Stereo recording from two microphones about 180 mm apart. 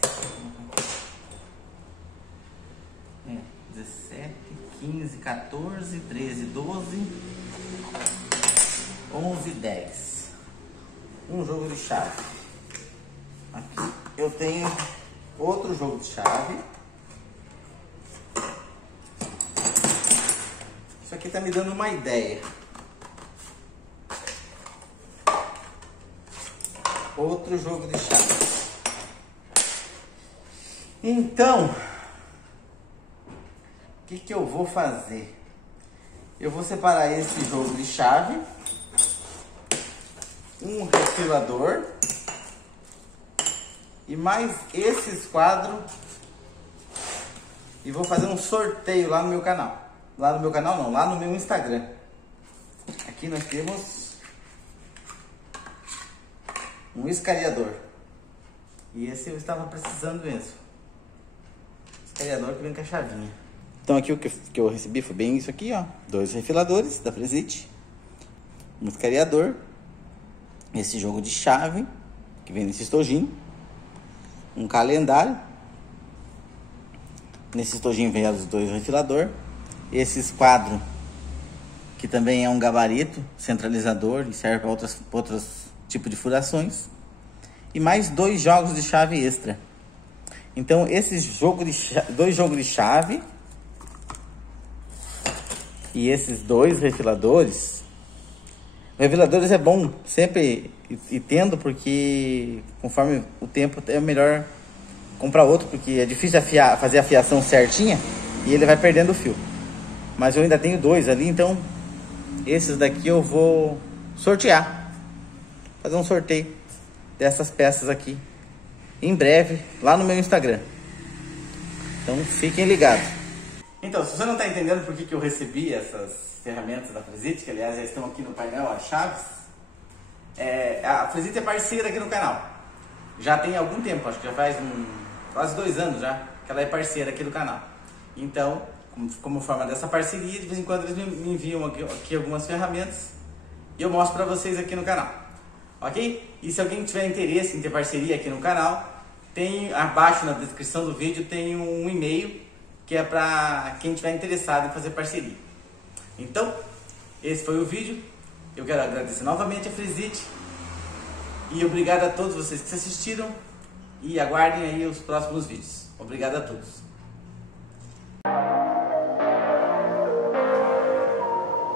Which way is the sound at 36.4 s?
10° right (ahead or behind).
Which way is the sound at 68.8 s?
Centre (ahead or behind).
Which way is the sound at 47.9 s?
Centre (ahead or behind).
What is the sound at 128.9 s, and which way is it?
Speech, 5° right (ahead or behind).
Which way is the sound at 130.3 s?
10° right (ahead or behind).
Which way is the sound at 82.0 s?
Centre (ahead or behind).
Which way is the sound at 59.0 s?
5° right (ahead or behind).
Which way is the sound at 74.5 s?
Centre (ahead or behind).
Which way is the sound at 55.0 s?
10° right (ahead or behind).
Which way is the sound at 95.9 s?
10° left (ahead or behind).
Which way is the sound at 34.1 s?
5° right (ahead or behind).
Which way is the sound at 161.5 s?
5° right (ahead or behind).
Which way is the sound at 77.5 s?
Centre (ahead or behind).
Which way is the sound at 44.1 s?
Centre (ahead or behind).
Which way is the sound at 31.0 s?
10° right (ahead or behind).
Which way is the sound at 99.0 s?
10° left (ahead or behind).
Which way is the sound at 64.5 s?
Centre (ahead or behind).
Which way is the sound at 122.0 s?
Centre (ahead or behind).